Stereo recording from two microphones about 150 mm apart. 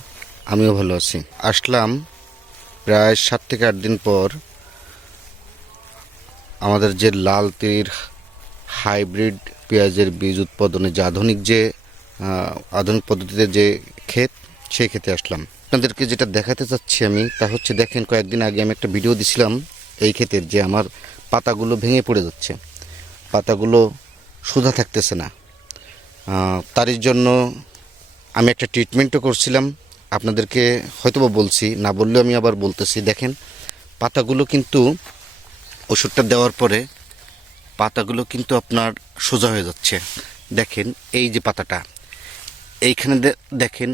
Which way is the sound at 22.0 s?
20° right (ahead or behind).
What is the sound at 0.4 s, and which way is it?
Speech, 5° right (ahead or behind).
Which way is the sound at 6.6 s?
Centre (ahead or behind).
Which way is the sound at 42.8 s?
5° right (ahead or behind).